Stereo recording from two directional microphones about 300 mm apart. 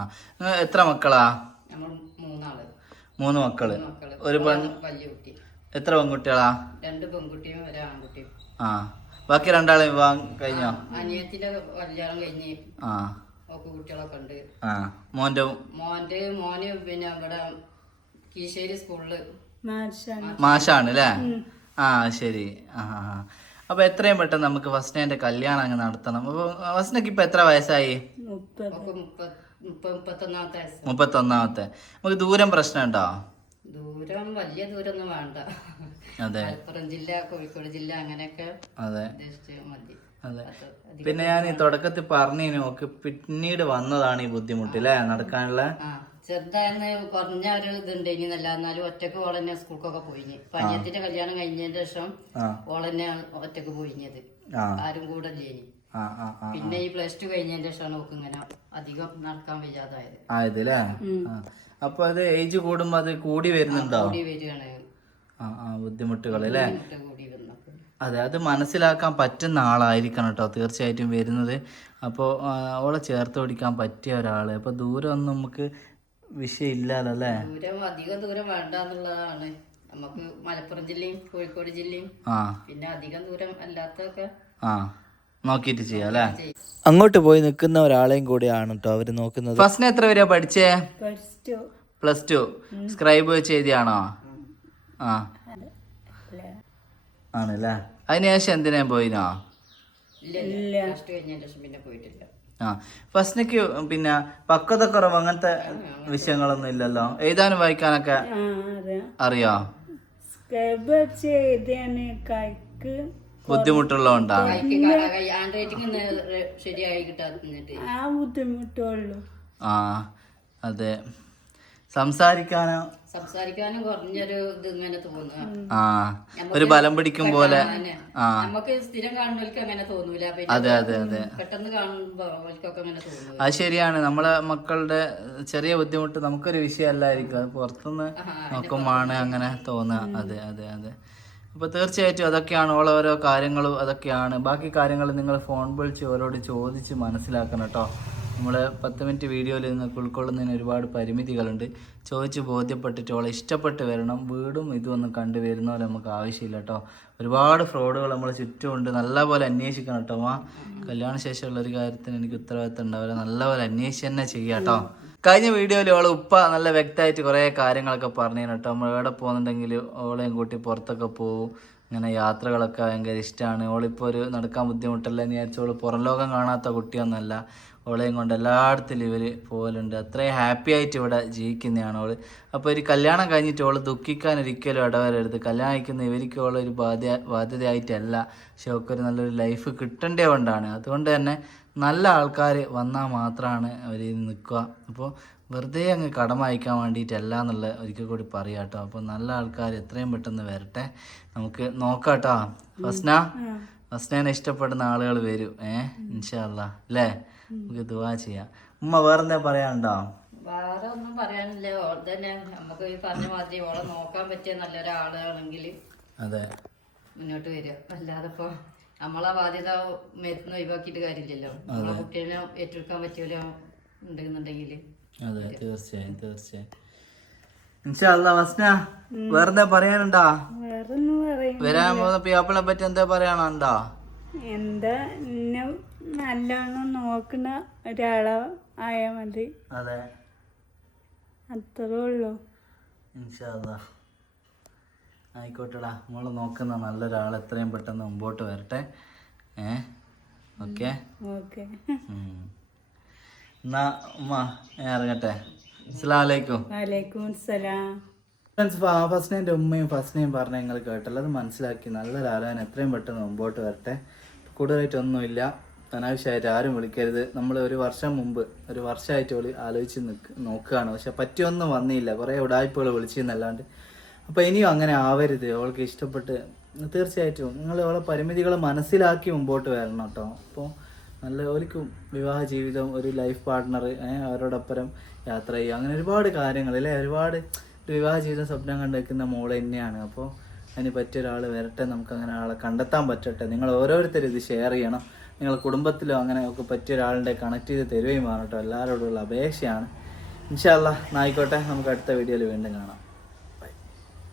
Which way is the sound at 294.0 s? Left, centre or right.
Centre.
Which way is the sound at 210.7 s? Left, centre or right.
Left.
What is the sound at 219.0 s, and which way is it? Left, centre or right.
Speech, left.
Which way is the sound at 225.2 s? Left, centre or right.
Centre.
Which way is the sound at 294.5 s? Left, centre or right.
Centre.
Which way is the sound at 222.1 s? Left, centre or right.
Left.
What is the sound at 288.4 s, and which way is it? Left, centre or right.
Speech, centre.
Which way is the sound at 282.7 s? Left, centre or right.
Centre.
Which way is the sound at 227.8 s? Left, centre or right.
Centre.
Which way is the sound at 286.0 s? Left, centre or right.
Centre.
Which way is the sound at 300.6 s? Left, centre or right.
Centre.